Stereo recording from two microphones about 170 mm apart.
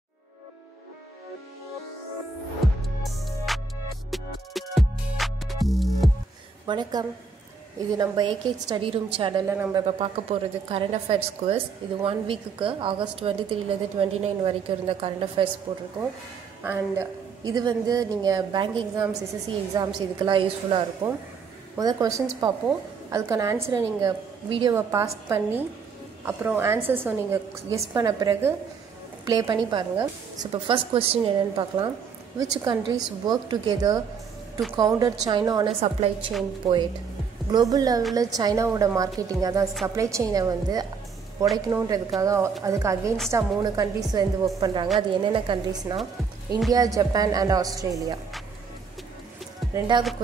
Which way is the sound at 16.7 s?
20° right (ahead or behind).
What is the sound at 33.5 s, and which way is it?
A woman's voice, 25° right (ahead or behind).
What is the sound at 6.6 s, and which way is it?
A woman's voice, 25° right (ahead or behind).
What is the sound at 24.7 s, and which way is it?
A woman's voice, 15° right (ahead or behind).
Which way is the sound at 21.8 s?
20° right (ahead or behind).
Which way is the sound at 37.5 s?
20° right (ahead or behind).